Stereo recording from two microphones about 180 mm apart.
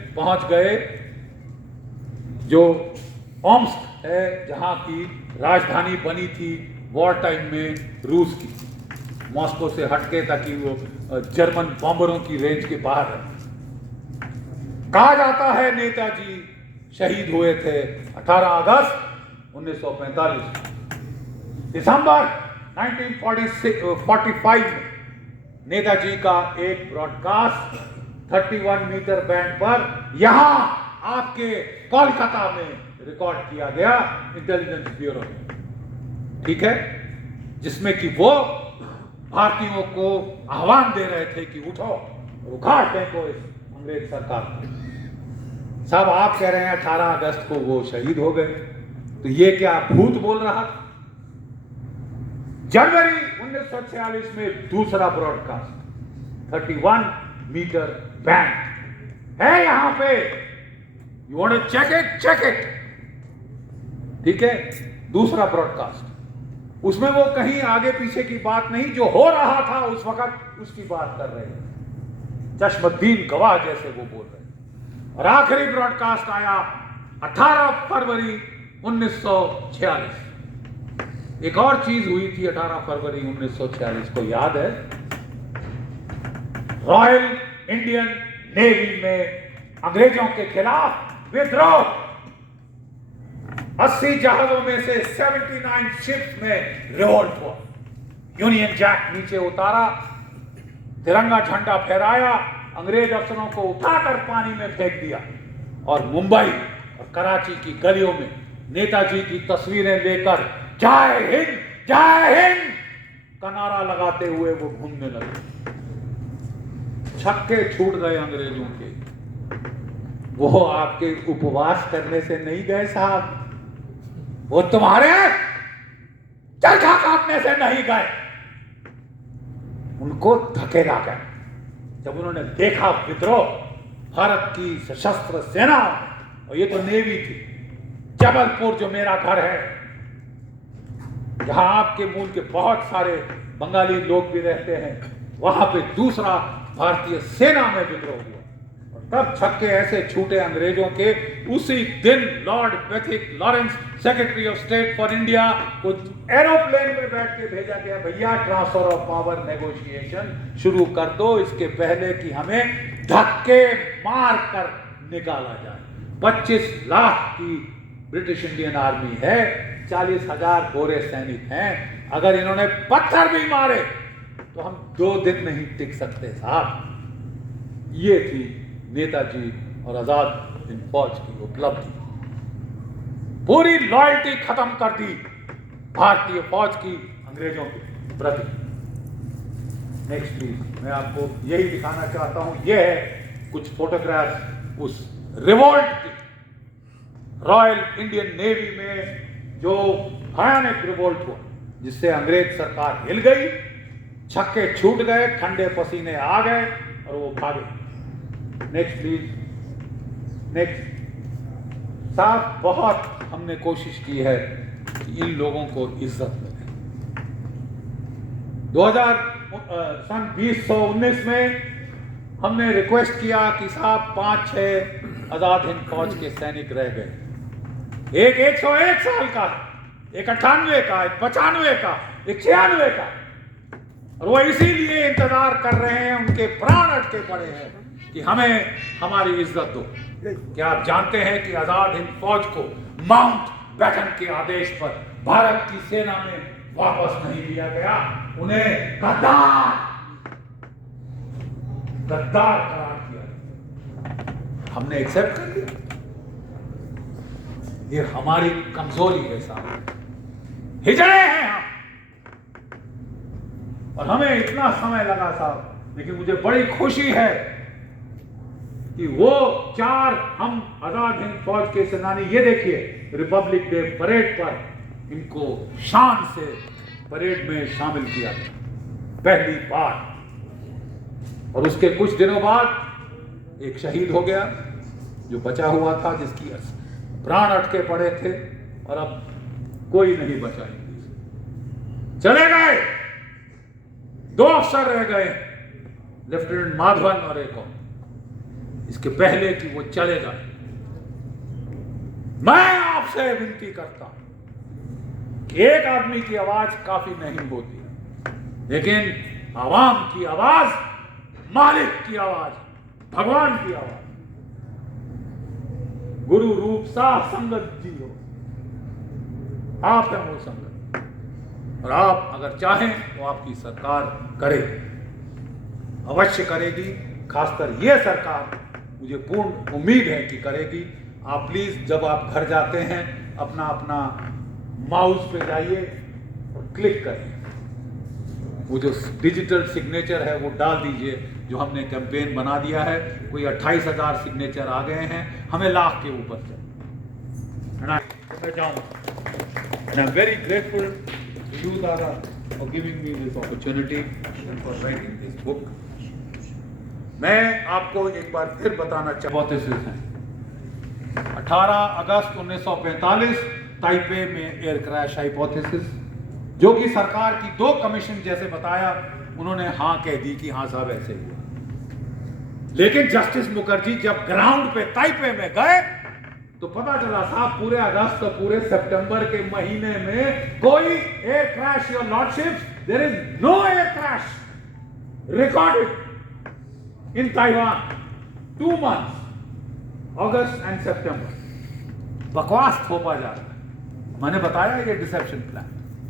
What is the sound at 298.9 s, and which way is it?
A man's voice, centre (ahead or behind).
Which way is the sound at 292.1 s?
5° right (ahead or behind).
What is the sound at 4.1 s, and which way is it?
A man's voice, 5° right (ahead or behind).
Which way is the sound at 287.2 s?
Centre (ahead or behind).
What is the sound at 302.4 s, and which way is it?
A man's voice, centre (ahead or behind).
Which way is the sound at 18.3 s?
15° right (ahead or behind).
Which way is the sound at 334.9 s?
5° right (ahead or behind).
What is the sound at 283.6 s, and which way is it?
A man's voice, centre (ahead or behind).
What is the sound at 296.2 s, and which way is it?
A man's voice, 5° right (ahead or behind).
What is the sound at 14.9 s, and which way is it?
A man's voice, 5° right (ahead or behind).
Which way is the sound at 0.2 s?
5° right (ahead or behind).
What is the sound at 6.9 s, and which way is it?
A man's voice, 5° right (ahead or behind).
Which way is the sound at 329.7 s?
Centre (ahead or behind).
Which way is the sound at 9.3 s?
5° right (ahead or behind).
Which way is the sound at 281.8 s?
5° right (ahead or behind).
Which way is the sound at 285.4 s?
Centre (ahead or behind).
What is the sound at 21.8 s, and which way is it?
A man's voice, 20° right (ahead or behind).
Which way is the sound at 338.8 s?
Centre (ahead or behind).